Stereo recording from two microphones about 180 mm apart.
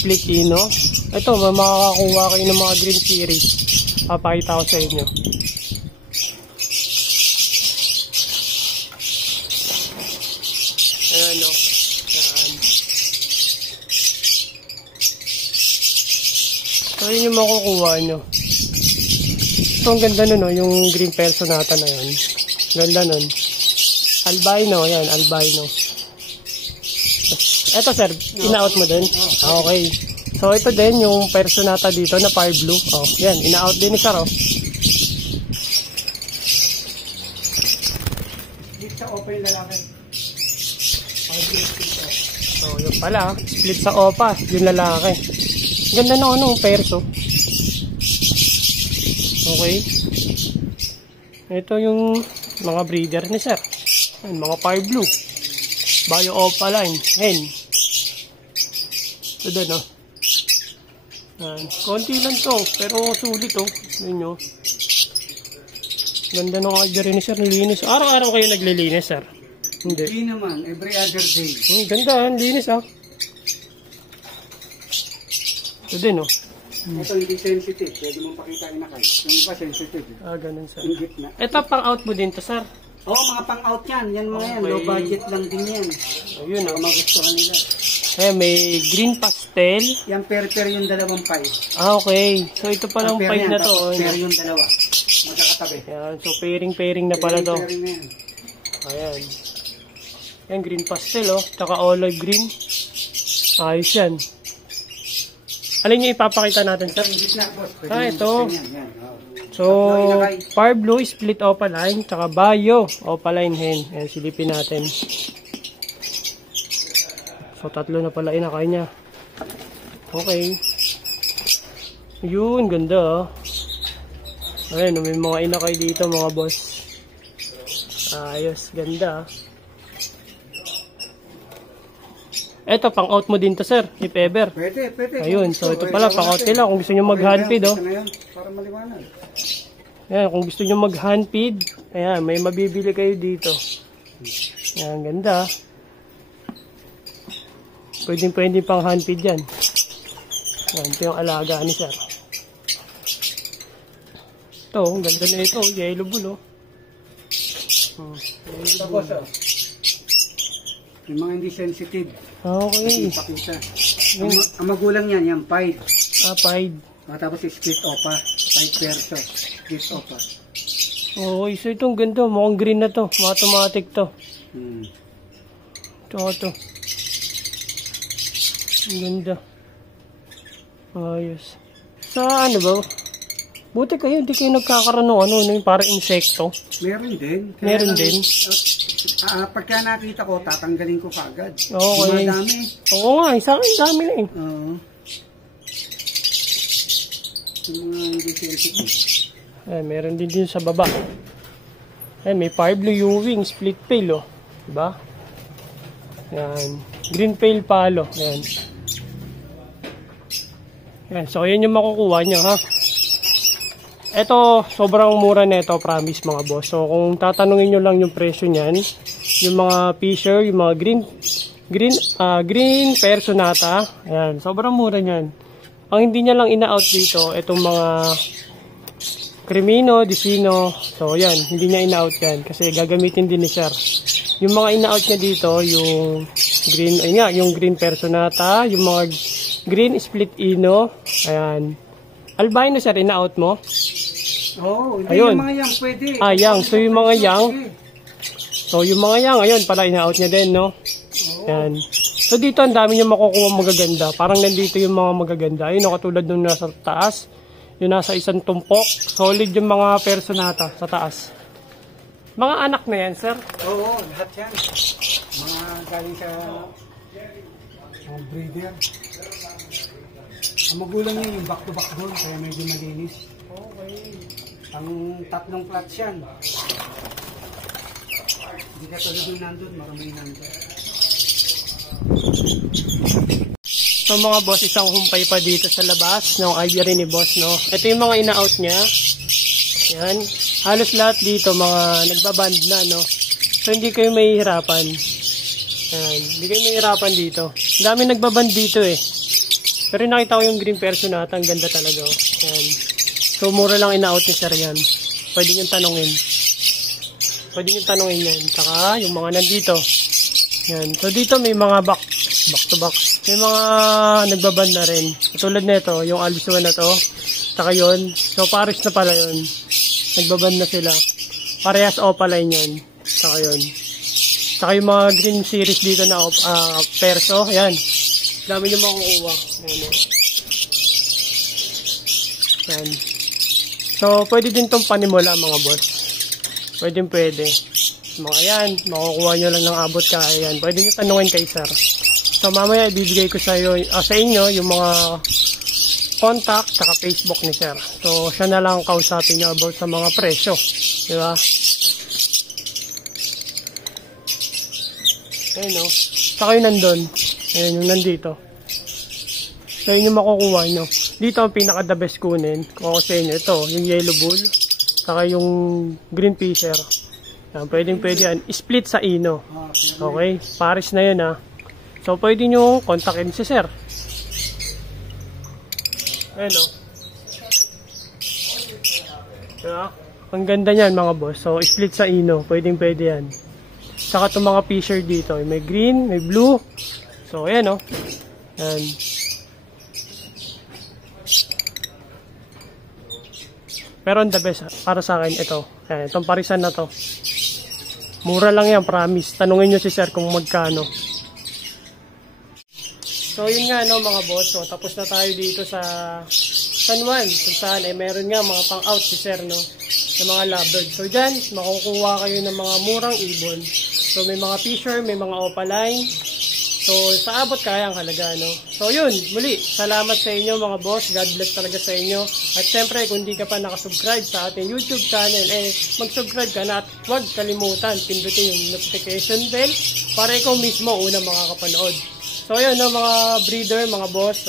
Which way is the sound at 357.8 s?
10° right (ahead or behind).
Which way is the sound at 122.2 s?
5° left (ahead or behind).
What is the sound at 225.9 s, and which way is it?
Speech, centre (ahead or behind).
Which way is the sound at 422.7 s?
Centre (ahead or behind).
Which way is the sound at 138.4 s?
60° left (ahead or behind).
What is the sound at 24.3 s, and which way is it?
Speech, 15° left (ahead or behind).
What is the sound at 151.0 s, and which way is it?
Speech, 20° left (ahead or behind).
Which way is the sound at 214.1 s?
5° right (ahead or behind).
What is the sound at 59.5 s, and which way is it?
Speech, 10° left (ahead or behind).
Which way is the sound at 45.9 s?
5° right (ahead or behind).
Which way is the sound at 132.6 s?
5° left (ahead or behind).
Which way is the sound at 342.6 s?
20° right (ahead or behind).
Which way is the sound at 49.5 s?
Centre (ahead or behind).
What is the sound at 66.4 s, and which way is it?
Speech, 20° left (ahead or behind).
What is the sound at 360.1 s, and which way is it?
Speech, 5° right (ahead or behind).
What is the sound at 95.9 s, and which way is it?
Speech, 10° right (ahead or behind).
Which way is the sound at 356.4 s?
10° right (ahead or behind).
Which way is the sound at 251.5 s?
10° left (ahead or behind).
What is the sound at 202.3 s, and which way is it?
Speech, 5° right (ahead or behind).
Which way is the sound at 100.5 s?
Centre (ahead or behind).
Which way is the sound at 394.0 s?
Centre (ahead or behind).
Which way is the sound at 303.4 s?
Centre (ahead or behind).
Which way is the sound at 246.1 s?
Centre (ahead or behind).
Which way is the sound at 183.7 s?
25° left (ahead or behind).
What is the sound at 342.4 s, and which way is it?
Bird, centre (ahead or behind).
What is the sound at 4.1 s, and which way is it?
Speech, 10° left (ahead or behind).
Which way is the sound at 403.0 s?
Centre (ahead or behind).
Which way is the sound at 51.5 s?
5° right (ahead or behind).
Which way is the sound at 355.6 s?
Centre (ahead or behind).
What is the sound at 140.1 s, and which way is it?
Speech, 5° left (ahead or behind).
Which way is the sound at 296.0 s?
5° right (ahead or behind).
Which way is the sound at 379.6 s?
5° right (ahead or behind).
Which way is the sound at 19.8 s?
Centre (ahead or behind).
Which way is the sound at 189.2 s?
70° left (ahead or behind).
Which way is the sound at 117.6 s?
10° left (ahead or behind).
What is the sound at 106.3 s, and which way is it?
Speech, 15° right (ahead or behind).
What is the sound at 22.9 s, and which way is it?
Speech, 10° left (ahead or behind).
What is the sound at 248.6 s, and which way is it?
Speech, 15° left (ahead or behind).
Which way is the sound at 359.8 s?
25° right (ahead or behind).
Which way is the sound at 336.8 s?
5° left (ahead or behind).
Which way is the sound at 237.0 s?
5° left (ahead or behind).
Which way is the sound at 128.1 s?
10° left (ahead or behind).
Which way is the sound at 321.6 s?
Centre (ahead or behind).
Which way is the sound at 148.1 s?
10° left (ahead or behind).